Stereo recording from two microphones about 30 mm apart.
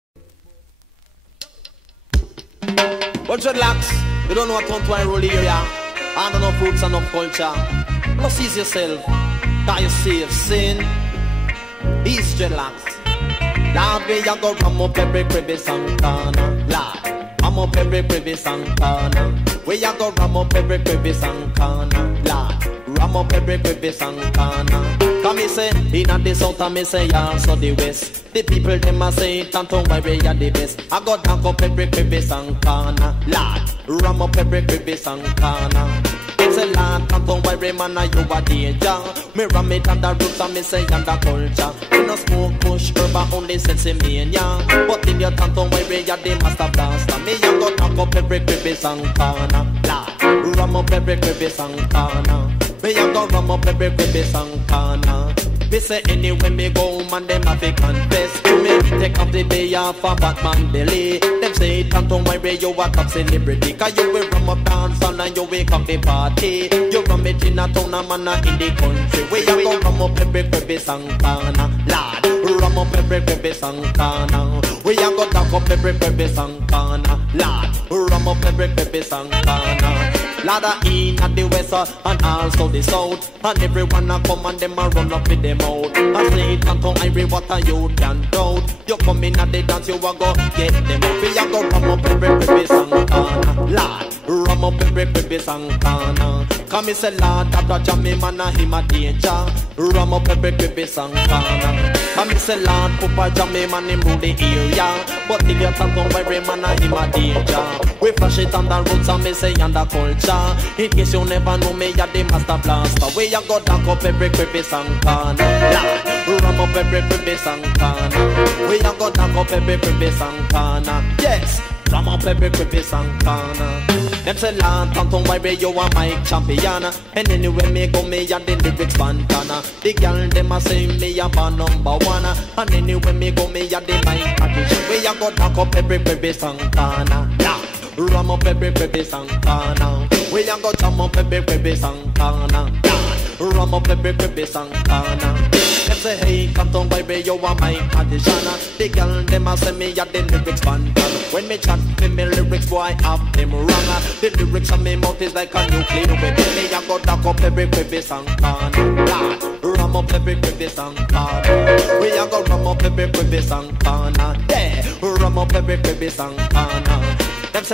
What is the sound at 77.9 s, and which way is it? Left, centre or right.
Music, right.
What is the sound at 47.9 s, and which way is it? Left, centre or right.
Music, right.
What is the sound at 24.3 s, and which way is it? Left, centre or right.
Music, right.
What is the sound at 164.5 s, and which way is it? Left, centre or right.
Music, right.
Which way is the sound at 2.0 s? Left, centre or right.
Right.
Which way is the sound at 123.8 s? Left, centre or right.
Right.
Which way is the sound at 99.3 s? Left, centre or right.
Right.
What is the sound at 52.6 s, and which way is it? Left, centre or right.
Music, right.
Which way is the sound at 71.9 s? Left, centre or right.
Right.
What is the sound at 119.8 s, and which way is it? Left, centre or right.
Music, right.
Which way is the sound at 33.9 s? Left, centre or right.
Right.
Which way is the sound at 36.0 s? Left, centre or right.
Right.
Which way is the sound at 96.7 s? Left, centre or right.
Right.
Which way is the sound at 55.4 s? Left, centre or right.
Right.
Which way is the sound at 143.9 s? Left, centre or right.
Right.